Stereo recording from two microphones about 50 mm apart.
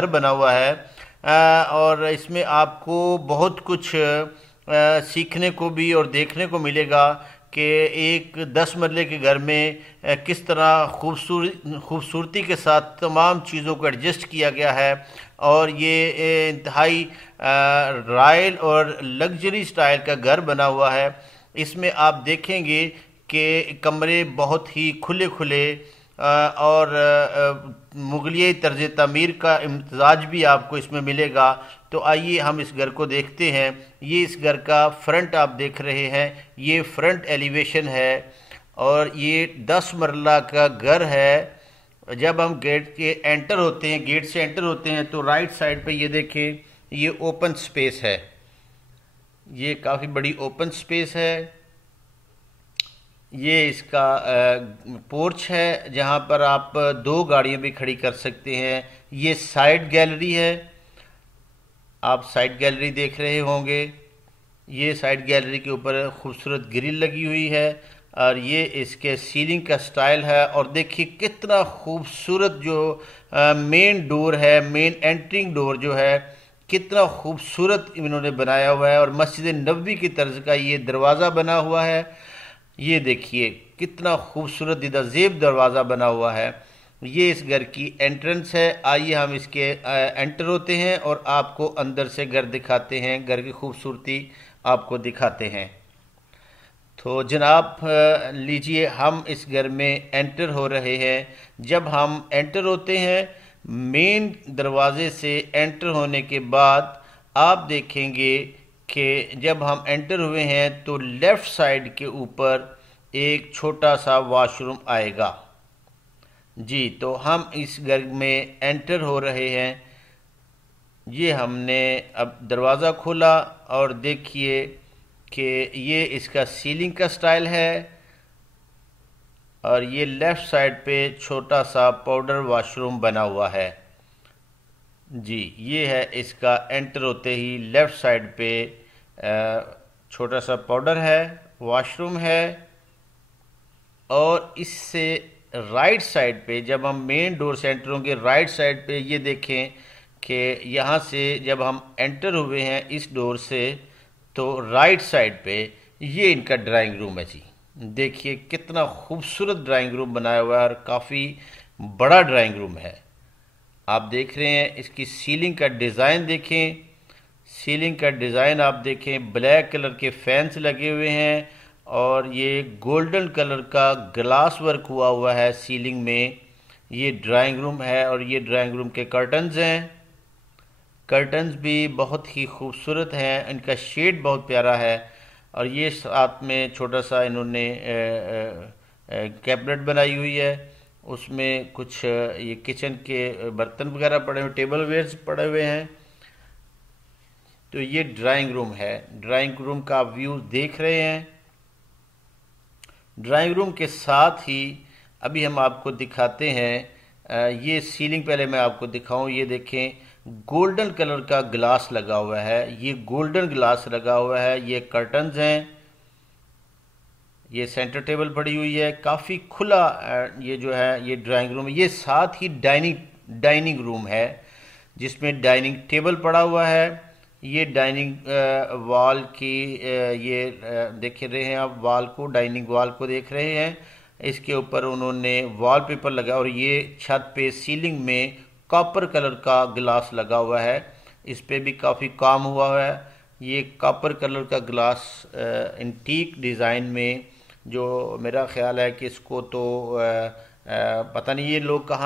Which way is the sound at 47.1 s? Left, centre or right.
Centre.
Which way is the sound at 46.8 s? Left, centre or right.
Left.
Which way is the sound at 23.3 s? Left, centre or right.
Centre.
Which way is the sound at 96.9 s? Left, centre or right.
Centre.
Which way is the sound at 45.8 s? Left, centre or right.
Left.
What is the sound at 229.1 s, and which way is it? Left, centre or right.
A man's voice, centre.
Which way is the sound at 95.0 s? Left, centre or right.
Left.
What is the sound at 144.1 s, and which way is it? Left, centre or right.
A man's voice, centre.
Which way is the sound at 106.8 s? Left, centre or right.
Left.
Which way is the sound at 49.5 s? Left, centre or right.
Centre.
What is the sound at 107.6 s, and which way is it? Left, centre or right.
Speech, centre.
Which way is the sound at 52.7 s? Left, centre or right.
Centre.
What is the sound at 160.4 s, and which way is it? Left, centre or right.
A man's voice, centre.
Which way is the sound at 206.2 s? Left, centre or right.
Centre.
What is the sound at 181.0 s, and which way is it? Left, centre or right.
A man's voice, centre.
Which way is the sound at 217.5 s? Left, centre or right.
Centre.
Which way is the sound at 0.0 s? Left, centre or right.
Centre.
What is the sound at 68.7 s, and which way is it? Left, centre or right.
Speech, centre.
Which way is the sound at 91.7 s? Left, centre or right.
Centre.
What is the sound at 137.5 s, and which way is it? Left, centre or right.
A man's voice, centre.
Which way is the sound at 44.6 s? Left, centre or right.
Left.